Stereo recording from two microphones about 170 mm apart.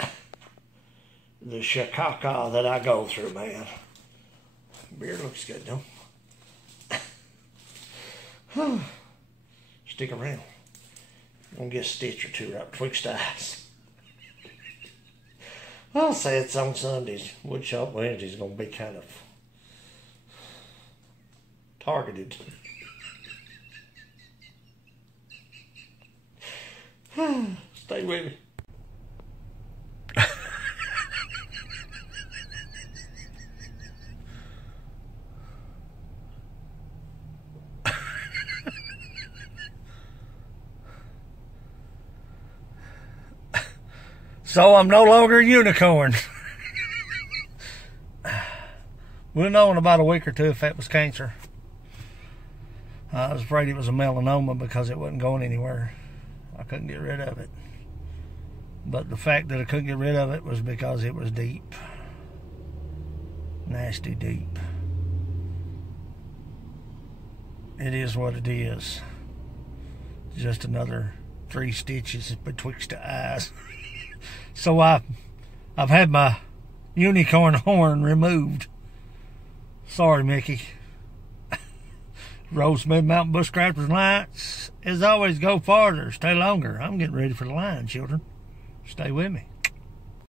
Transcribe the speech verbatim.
the Chicago that I go through, man. Beard looks good, though. Stick around. I'm going to get a stitch or two right betwixt eyes. I'll say it's on Sundays. Woodshop Wednesday's going to be kind of targeted. Stay with me. So I'm no longer a unicorn. We'll know in about a week or two if that was cancer. Uh, I was afraid it was a melanoma because it wasn't going anywhere. I couldn't get rid of it. But the fact that I couldn't get rid of it was because it was deep. Nasty deep. It is what it is. Just another three stitches betwixt the eyes. So I, I've had my unicorn horn removed. Sorry, Mickey. Rosemead Mountain Bushcrafters Lights. As always, go farther, stay longer. I'm getting ready for the line, children. Stay with me.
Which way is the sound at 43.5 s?
5° left (ahead or behind).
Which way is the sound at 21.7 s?
Centre (ahead or behind).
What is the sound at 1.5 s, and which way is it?
Speech, 5° left (ahead or behind).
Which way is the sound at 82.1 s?
5° left (ahead or behind).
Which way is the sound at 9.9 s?
5° left (ahead or behind).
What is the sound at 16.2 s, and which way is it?
Speech, centre (ahead or behind).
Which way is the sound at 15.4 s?
5° left (ahead or behind).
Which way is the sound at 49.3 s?
10° left (ahead or behind).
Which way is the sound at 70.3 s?
Centre (ahead or behind).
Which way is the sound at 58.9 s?
Centre (ahead or behind).